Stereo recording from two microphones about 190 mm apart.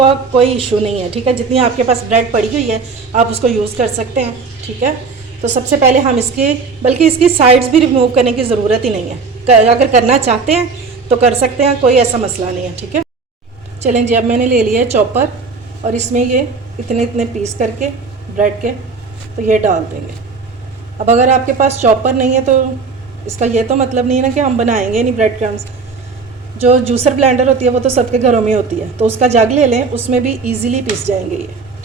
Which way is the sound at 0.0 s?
30° right (ahead or behind).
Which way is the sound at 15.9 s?
40° right (ahead or behind).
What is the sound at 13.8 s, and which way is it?
A woman's voice, 35° right (ahead or behind).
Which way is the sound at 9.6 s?
35° right (ahead or behind).